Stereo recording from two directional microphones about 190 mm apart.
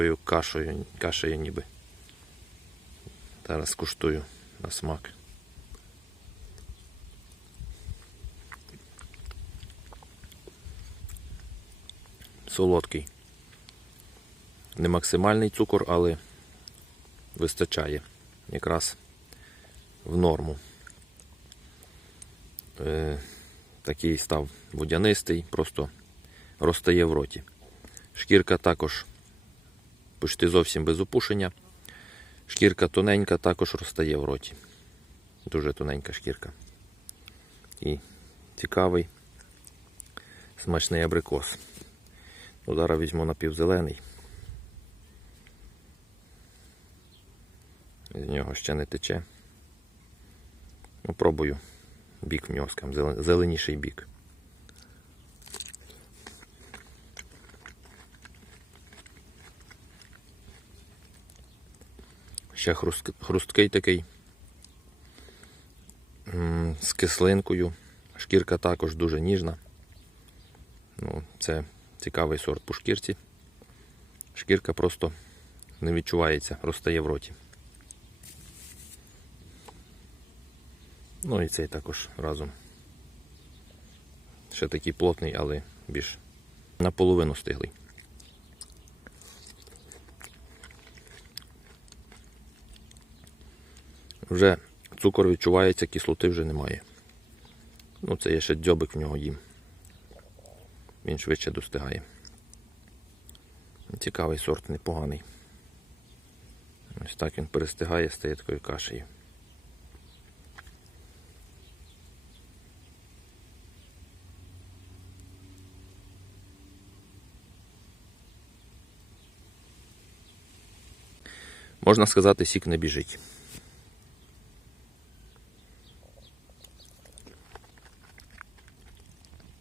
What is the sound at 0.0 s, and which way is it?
Speech, centre (ahead or behind).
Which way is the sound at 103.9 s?
5° left (ahead or behind).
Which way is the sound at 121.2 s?
10° left (ahead or behind).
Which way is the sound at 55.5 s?
15° left (ahead or behind).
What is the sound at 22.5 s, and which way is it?
Speech, 5° left (ahead or behind).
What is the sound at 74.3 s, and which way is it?
Speech, 5° left (ahead or behind).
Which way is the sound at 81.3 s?
10° left (ahead or behind).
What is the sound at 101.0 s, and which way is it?
Speech, 5° left (ahead or behind).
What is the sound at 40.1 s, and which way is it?
Speech, 10° left (ahead or behind).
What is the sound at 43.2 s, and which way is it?
Speech, 10° left (ahead or behind).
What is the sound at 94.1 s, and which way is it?
Speech, 5° left (ahead or behind).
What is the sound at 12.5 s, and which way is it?
Speech, 5° left (ahead or behind).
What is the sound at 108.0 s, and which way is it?
Speech, 10° left (ahead or behind).